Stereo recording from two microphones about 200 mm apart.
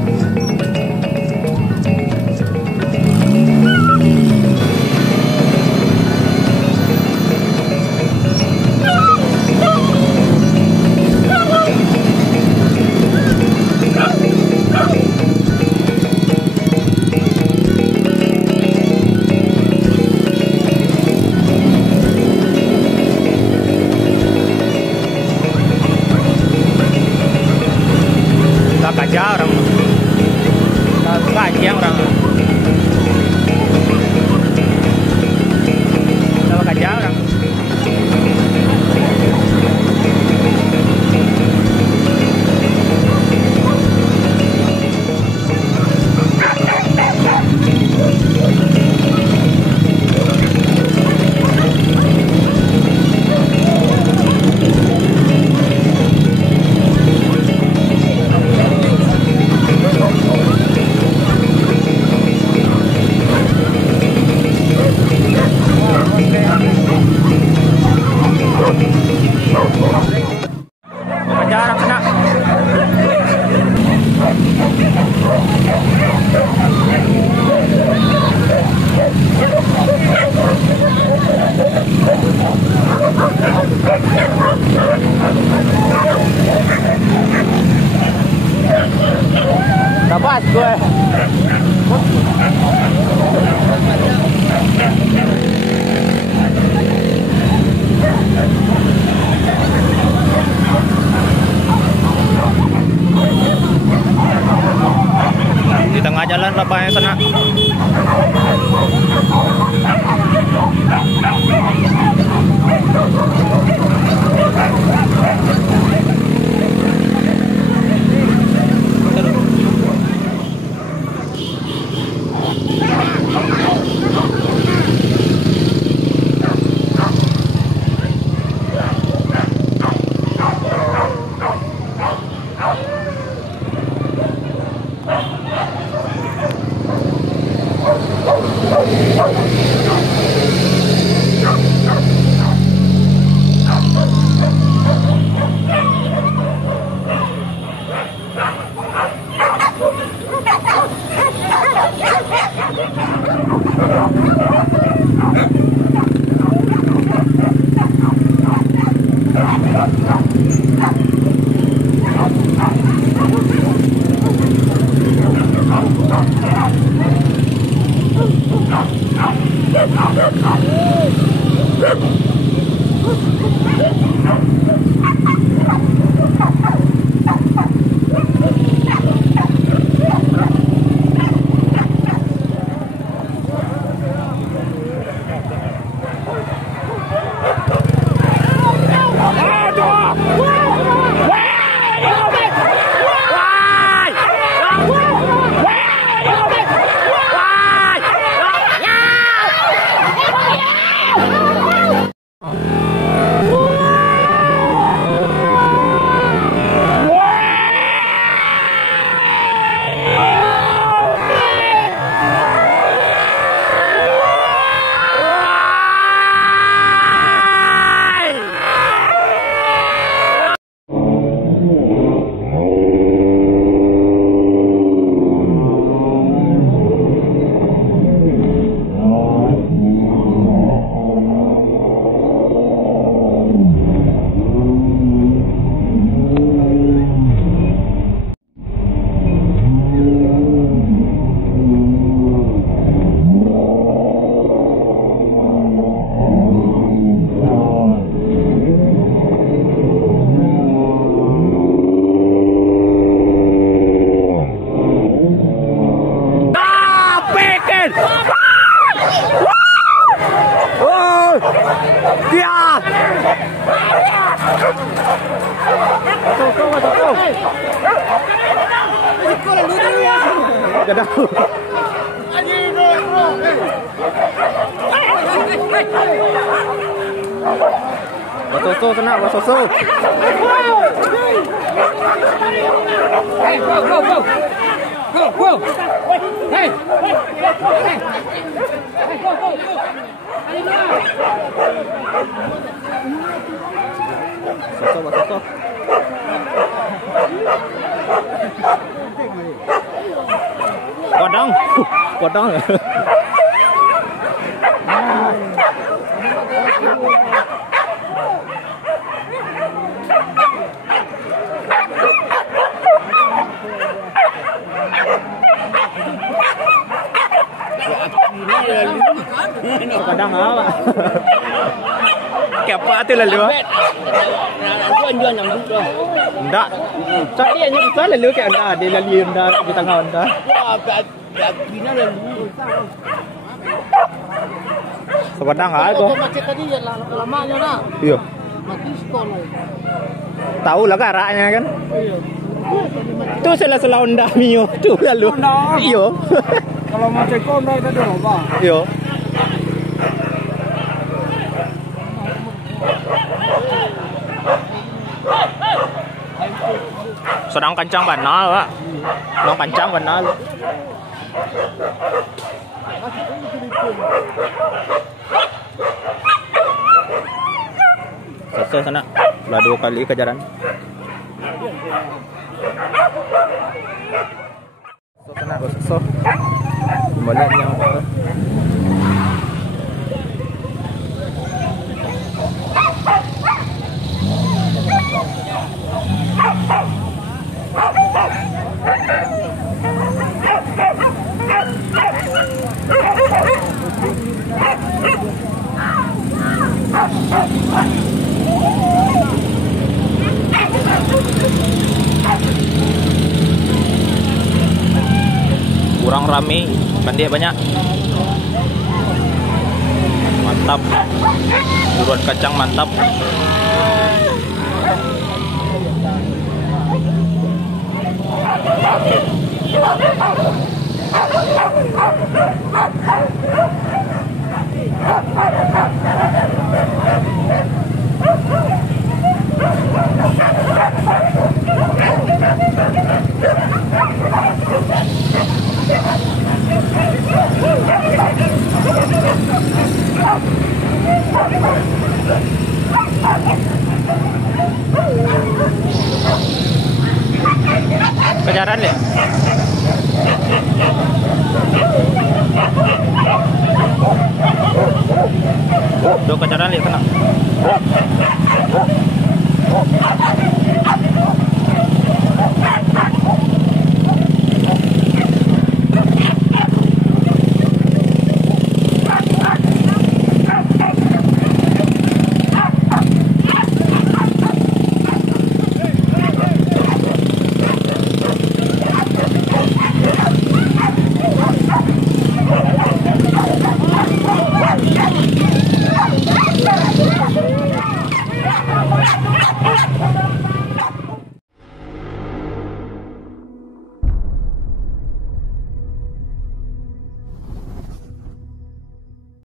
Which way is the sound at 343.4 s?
20° left (ahead or behind).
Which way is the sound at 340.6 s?
20° left (ahead or behind).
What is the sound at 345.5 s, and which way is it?
A man's voice, 15° left (ahead or behind).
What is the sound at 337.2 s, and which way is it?
Speech, 5° right (ahead or behind).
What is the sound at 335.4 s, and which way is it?
A man's voice, 15° left (ahead or behind).